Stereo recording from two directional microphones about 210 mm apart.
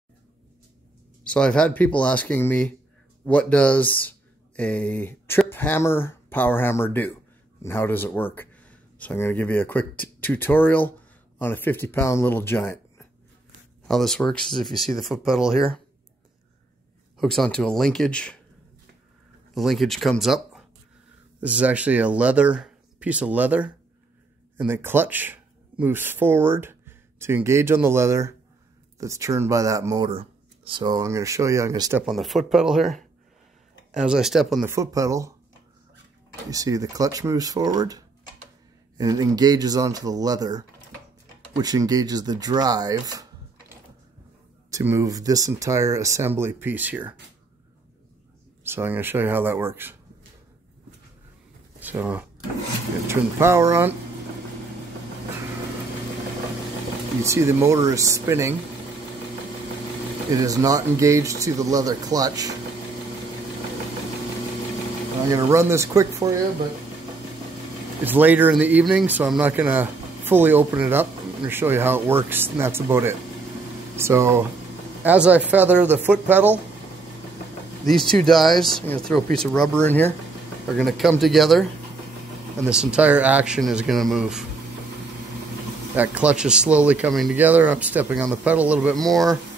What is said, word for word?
So I've had people asking me, what does a trip hammer, power hammer do? And how does it work? So I'm going to give you a quick t tutorial on a fifty pound Little Giant. How this works is, if you see the foot pedal here, hooks onto a linkage. The linkage comes up. This is actually a leather, piece of leather, and the clutch moves forward to engage on the leather that's turned by that motor. So I'm going to show you, I'm going to step on the foot pedal here. As I step on the foot pedal, you see the clutch moves forward and it engages onto the leather, which engages the drive to move this entire assembly piece here. So I'm going to show you how that works. So I'm going to turn the power on. You see the motor is spinning. It is not engaged to the leather clutch. I'm going to run this quick for you, but it's later in the evening, so I'm not going to fully open it up. I'm going to show you how it works, and that's about it. So as I feather the foot pedal, these two dies, I'm going to throw a piece of rubber in here, are going to come together, and this entire action is going to move. That clutch is slowly coming together. I'm stepping on the pedal a little bit more.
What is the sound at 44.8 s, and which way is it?
Speech, 15° right (ahead or behind).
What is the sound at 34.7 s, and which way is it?
Speech, 15° right (ahead or behind).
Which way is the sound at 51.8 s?
10° right (ahead or behind).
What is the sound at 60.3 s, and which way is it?
Speech, 15° right (ahead or behind).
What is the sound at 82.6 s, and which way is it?
Speech, 5° right (ahead or behind).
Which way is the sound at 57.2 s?
15° right (ahead or behind).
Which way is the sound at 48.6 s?
10° right (ahead or behind).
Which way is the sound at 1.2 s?
5° left (ahead or behind).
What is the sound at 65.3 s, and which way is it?
Speech, 15° right (ahead or behind).